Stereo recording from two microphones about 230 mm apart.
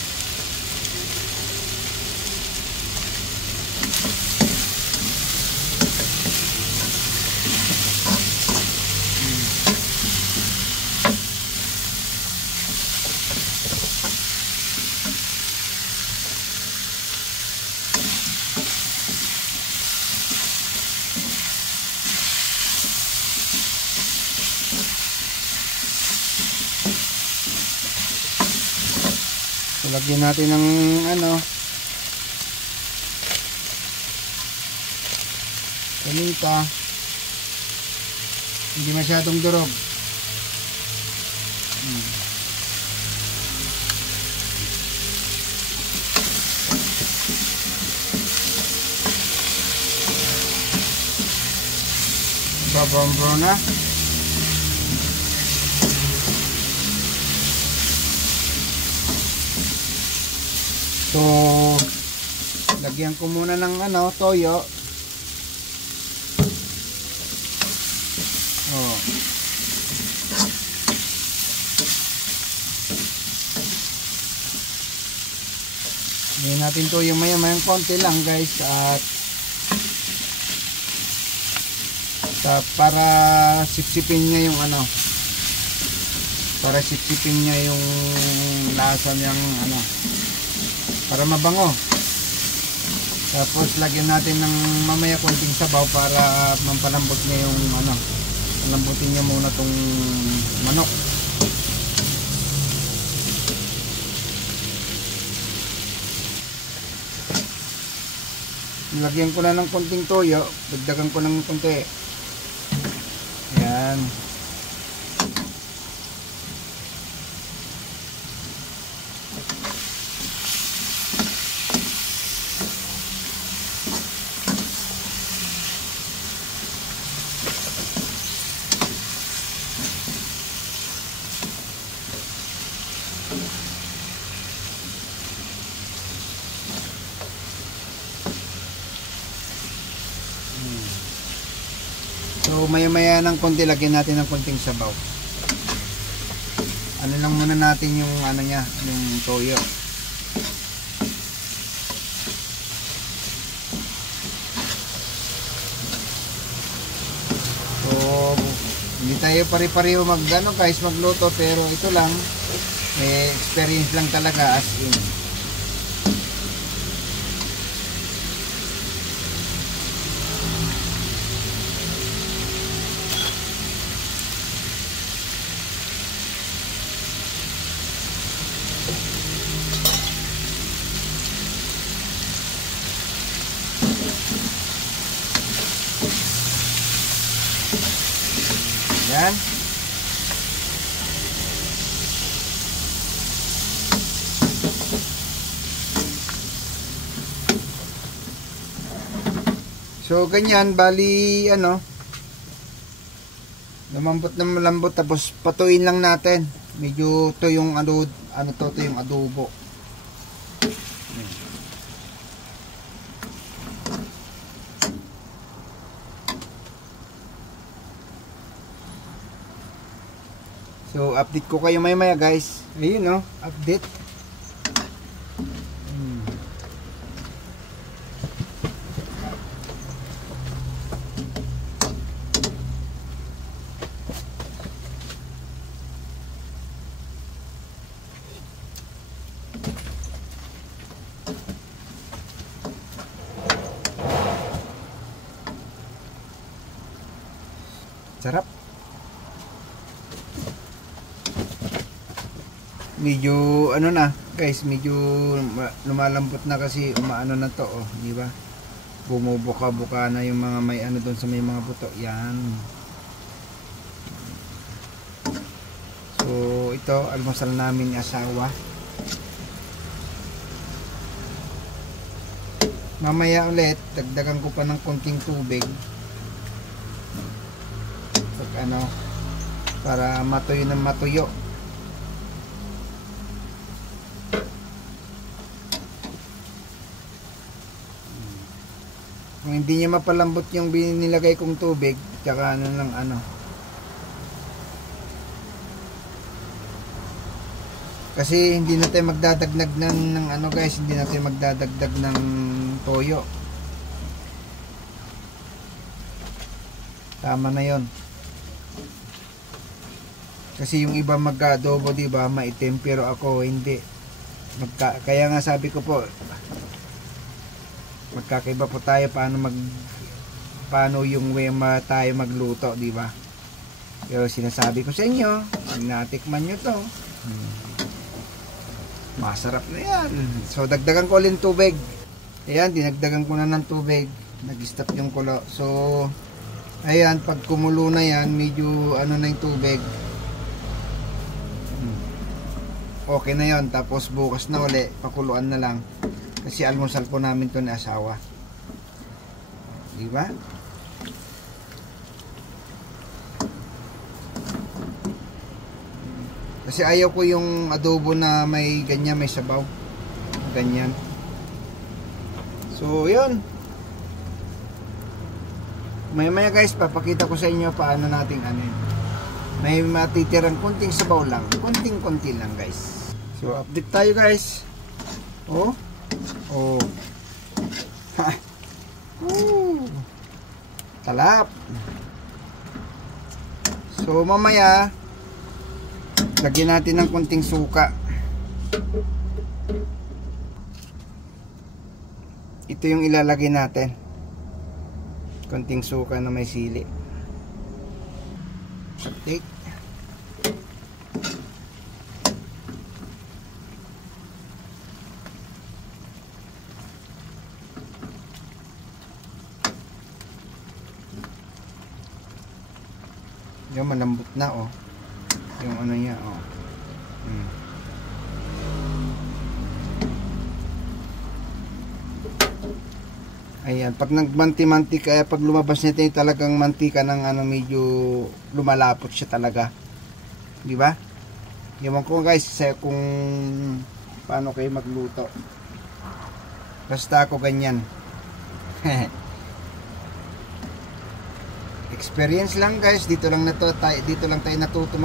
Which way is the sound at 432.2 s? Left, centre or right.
Right.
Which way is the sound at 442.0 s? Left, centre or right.
Right.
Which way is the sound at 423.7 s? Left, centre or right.
Right.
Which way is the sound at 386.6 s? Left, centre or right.
Right.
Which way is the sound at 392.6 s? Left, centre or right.
Right.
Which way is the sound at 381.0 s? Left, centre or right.
Right.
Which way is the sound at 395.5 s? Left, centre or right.
Right.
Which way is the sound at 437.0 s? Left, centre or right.
Right.